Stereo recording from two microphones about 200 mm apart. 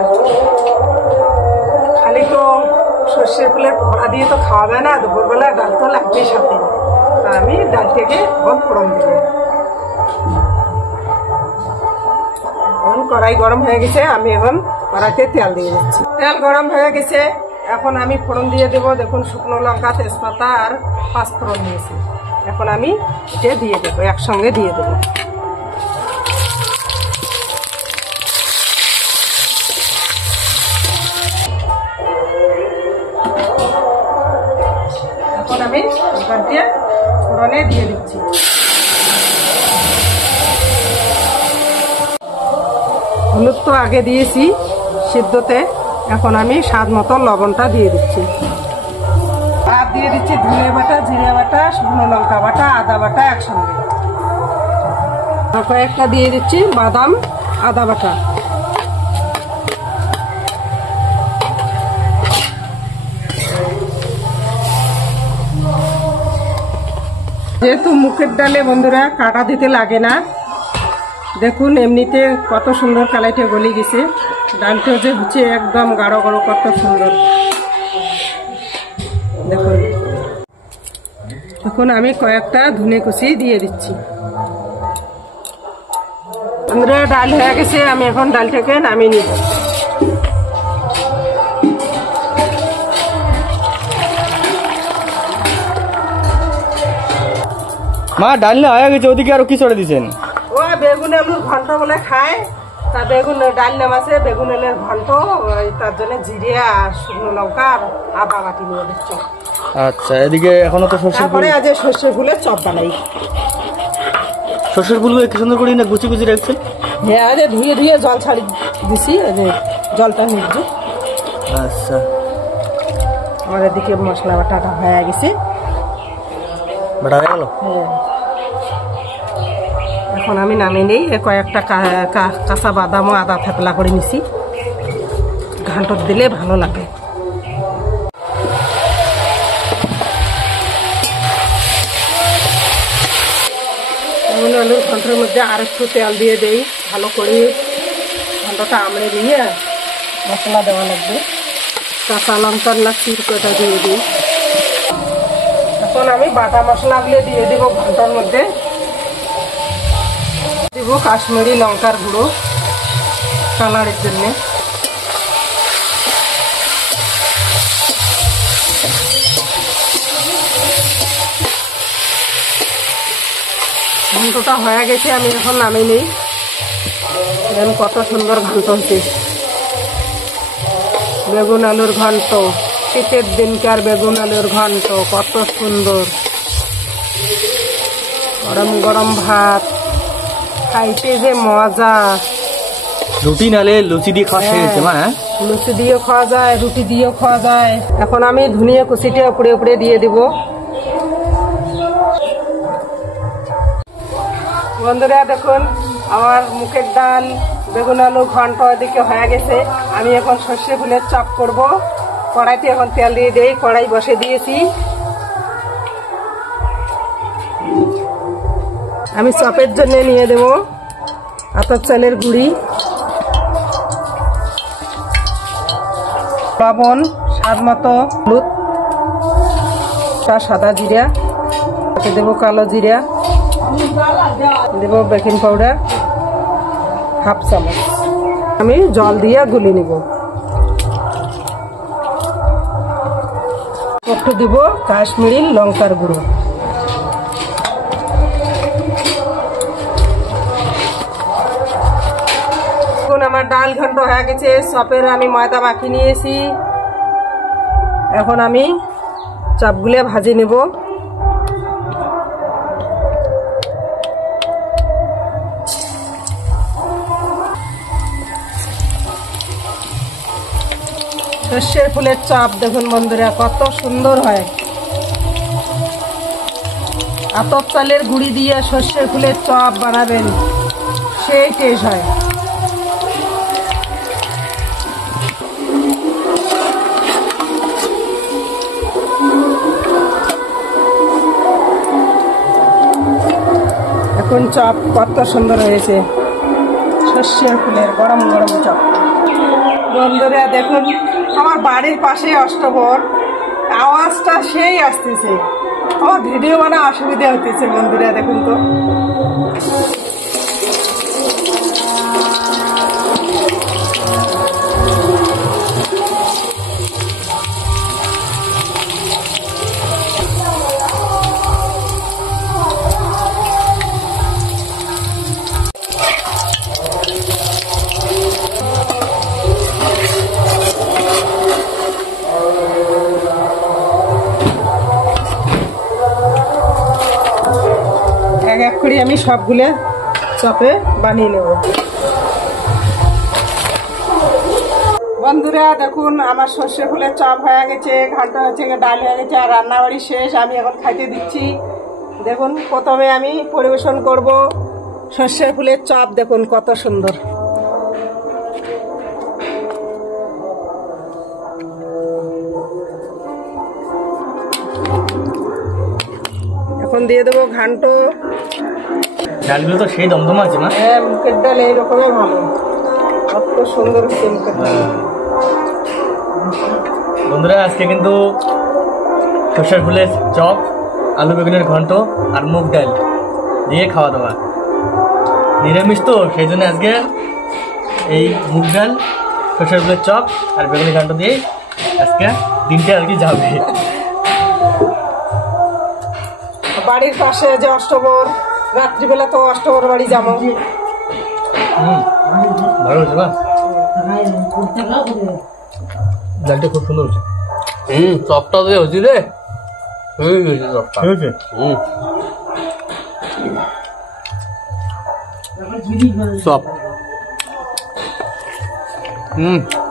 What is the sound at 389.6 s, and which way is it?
Speech, centre (ahead or behind).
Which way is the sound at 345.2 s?
20° right (ahead or behind).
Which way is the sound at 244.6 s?
25° right (ahead or behind).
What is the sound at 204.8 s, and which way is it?
Speech, 5° right (ahead or behind).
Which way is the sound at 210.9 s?
5° right (ahead or behind).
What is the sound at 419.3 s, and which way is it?
Speech, 5° right (ahead or behind).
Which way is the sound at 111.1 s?
15° left (ahead or behind).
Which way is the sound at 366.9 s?
50° right (ahead or behind).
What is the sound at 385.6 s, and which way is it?
Speech, centre (ahead or behind).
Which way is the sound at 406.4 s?
25° right (ahead or behind).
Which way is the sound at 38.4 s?
Centre (ahead or behind).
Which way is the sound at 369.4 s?
Centre (ahead or behind).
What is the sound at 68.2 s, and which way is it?
A woman's voice, centre (ahead or behind).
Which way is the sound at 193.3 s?
Centre (ahead or behind).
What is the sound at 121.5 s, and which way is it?
Speech, centre (ahead or behind).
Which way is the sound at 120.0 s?
30° left (ahead or behind).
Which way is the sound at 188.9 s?
10° left (ahead or behind).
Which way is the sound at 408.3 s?
5° left (ahead or behind).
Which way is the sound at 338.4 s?
35° right (ahead or behind).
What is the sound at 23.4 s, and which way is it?
Speech, 5° left (ahead or behind).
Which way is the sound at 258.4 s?
10° right (ahead or behind).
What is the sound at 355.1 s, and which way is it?
A woman's voice, 45° right (ahead or behind).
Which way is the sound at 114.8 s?
Centre (ahead or behind).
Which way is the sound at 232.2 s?
15° right (ahead or behind).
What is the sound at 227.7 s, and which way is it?
A woman's voice, 5° right (ahead or behind).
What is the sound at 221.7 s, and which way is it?
Speech, 15° right (ahead or behind).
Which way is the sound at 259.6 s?
Centre (ahead or behind).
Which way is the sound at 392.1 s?
Centre (ahead or behind).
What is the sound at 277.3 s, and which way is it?
Speech, 5° left (ahead or behind).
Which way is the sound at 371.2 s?
20° right (ahead or behind).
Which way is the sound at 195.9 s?
25° right (ahead or behind).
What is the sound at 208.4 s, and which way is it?
A man's voice, 5° right (ahead or behind).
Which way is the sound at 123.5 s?
15° right (ahead or behind).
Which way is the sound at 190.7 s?
10° left (ahead or behind).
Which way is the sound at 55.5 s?
25° right (ahead or behind).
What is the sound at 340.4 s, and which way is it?
Speech, 35° right (ahead or behind).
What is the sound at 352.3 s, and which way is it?
A woman's voice, 15° right (ahead or behind).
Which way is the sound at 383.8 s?
Centre (ahead or behind).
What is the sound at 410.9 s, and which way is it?
Speech, 5° left (ahead or behind).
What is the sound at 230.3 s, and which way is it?
Speech, 15° right (ahead or behind).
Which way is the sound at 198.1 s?
10° right (ahead or behind).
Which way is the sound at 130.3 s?
5° left (ahead or behind).